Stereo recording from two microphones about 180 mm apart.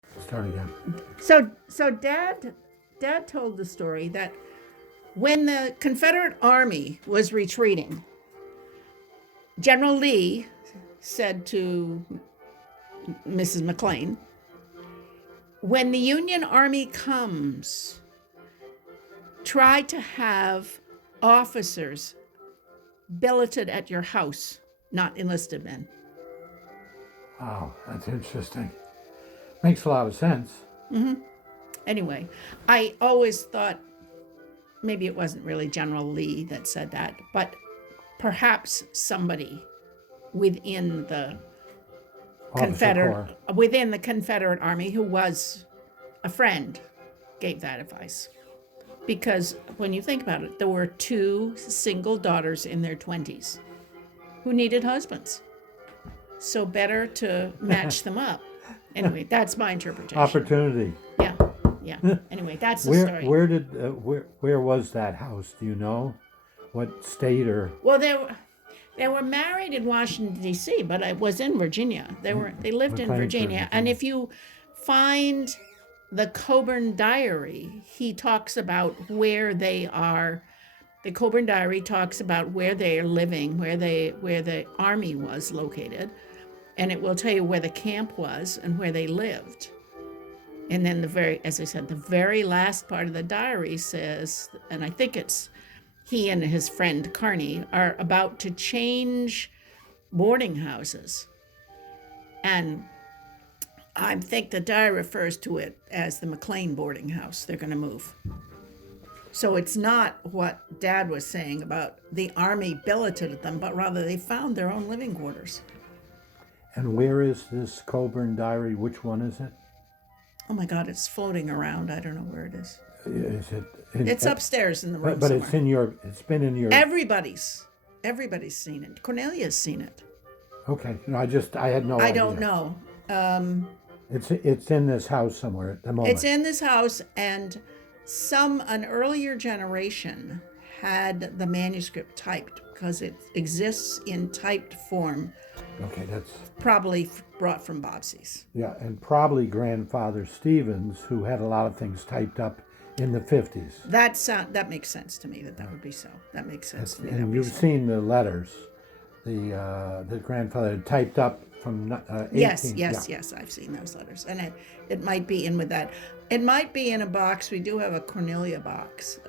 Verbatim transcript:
Start again. So, so Dad, Dad told the story that when the Confederate Army was retreating, General Lee said to Missus McLean, when the Union Army comes, try to have officers billeted at your house, not enlisted men. Wow, that's interesting. Makes a lot of sense. Mm-hmm. Anyway, I always thought maybe it wasn't really General Lee that said that, but perhaps somebody within the Officer Confederate Corps. within the Confederate Army who was a friend gave that advice. Because when you think about it, there were two single daughters in their twenties who needed husbands. So better to match them up. Anyway, that's my interpretation. Opportunity. Yeah, yeah. Anyway, that's the where, story. Where did uh, where where was that house? Do you know what state or? Well, they were they were married in Washington D C, but it was in Virginia. They were they lived in Virginia, and if you find the Coburn Diary, he talks about where they are. The Coburn Diary talks about where they are living, where they where the army was located. And it will tell you where the camp was and where they lived. And then the very, as I said, the very last part of the diary says, and I think it's he and his friend Carney are about to change boarding houses. And I think the diary refers to it as the McLean boarding house. They're going to move. So it's not what Dad was saying about the army billeted them, but rather they found their own living quarters. And where is this Coburn Diary? Which one is it? Oh my God, it's floating around. I don't know where it is. Is it? In, it's upstairs in the room. But, but somewhere. it's in your. It's been in your. Everybody's, everybody's seen it. Cornelia's seen it. Okay, no, I just I had no. I idea. don't know. Um, it's it's in this house somewhere at the moment. It's in this house, and some an earlier generation had the manuscript typed because it exists in typed form. Okay, that's probably brought from Bobsey's. Yeah, and probably grandfather Stevens, who had a lot of things typed up in the fifties. That sound that makes sense to me. That that would be so. That makes sense. To me. And you've so. seen the letters, the uh, the grandfather had typed up from uh, eighteen. Yes, yes, yeah. yes. I've seen those letters, and it it might be in with that. It might be in a box. We do have a Cornelia box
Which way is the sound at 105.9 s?
45° right (ahead or behind).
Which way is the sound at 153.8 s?
50° right (ahead or behind).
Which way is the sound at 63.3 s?
5° right (ahead or behind).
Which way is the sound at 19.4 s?
45° right (ahead or behind).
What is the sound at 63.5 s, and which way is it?
Speech, 10° left (ahead or behind).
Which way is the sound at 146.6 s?
50° right (ahead or behind).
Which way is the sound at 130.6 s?
10° left (ahead or behind).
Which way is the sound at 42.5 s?
45° right (ahead or behind).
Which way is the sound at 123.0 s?
10° left (ahead or behind).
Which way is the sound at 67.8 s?
50° right (ahead or behind).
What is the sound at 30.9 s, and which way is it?
Speech, 45° right (ahead or behind).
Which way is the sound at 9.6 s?
40° right (ahead or behind).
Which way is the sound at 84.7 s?
50° right (ahead or behind).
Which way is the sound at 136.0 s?
45° right (ahead or behind).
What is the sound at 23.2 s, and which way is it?
Speech, 50° right (ahead or behind).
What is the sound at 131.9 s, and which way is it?
Speech, 45° right (ahead or behind).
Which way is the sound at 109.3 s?
50° right (ahead or behind).